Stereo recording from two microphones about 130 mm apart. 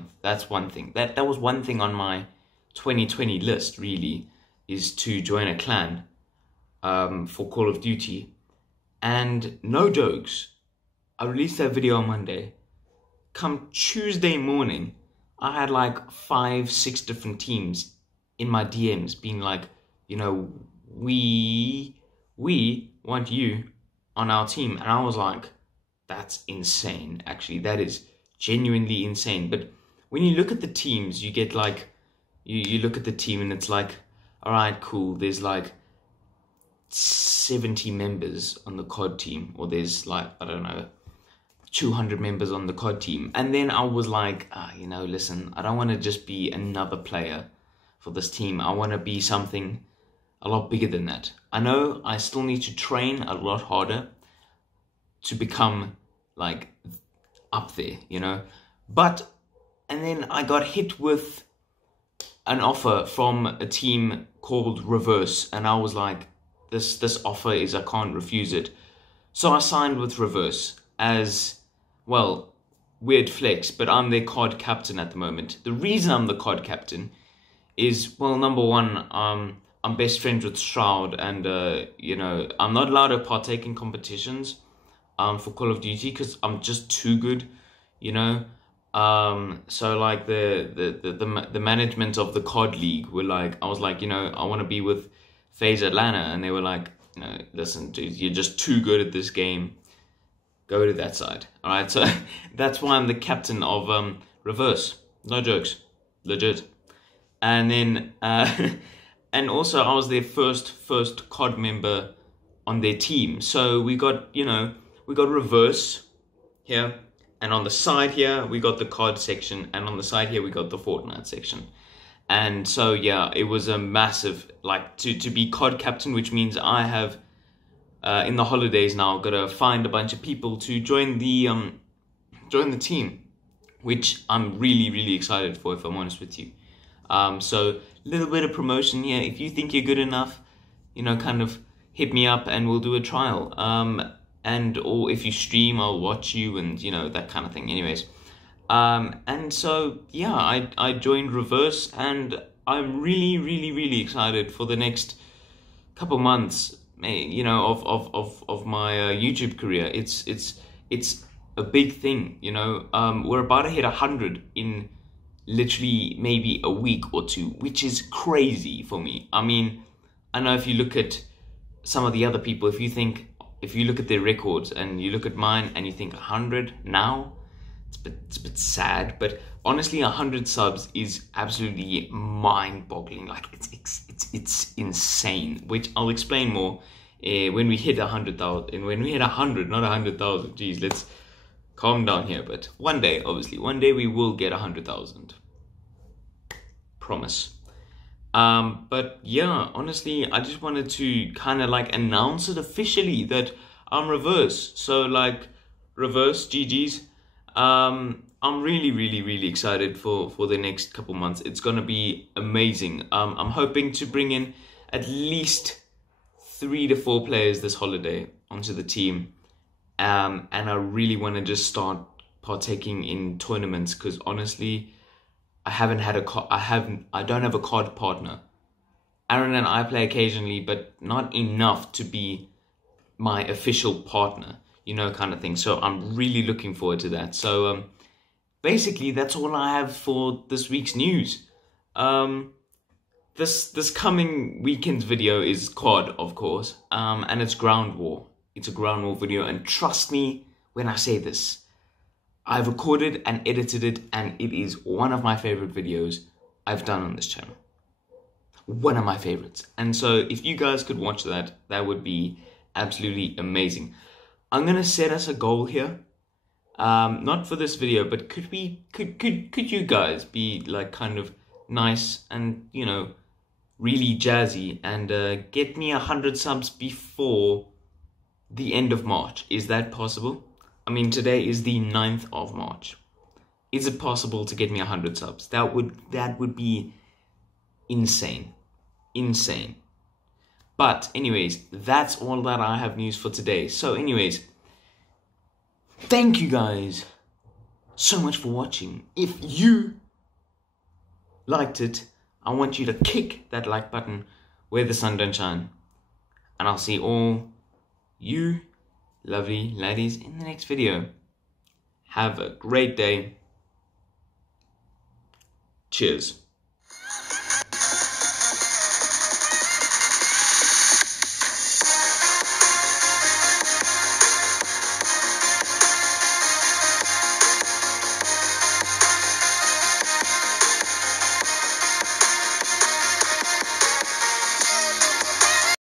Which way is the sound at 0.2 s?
5° right (ahead or behind).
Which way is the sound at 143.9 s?
5° right (ahead or behind).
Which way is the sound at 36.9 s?
10° right (ahead or behind).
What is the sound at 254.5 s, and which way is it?
Speech, 15° left (ahead or behind).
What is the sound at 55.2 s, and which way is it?
Speech, 5° right (ahead or behind).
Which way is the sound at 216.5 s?
5° right (ahead or behind).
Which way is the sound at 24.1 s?
5° right (ahead or behind).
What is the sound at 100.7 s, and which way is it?
Speech, 10° right (ahead or behind).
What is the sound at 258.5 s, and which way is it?
Speech, centre (ahead or behind).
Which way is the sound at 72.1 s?
10° right (ahead or behind).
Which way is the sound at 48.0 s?
5° right (ahead or behind).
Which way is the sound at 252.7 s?
Centre (ahead or behind).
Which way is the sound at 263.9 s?
10° right (ahead or behind).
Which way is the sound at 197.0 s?
10° right (ahead or behind).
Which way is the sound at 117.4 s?
10° right (ahead or behind).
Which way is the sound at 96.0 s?
5° right (ahead or behind).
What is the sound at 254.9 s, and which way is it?
Speech, 5° right (ahead or behind).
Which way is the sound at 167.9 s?
5° right (ahead or behind).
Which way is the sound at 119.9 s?
10° right (ahead or behind).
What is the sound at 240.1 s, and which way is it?
Speech, 5° right (ahead or behind).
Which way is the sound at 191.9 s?
5° right (ahead or behind).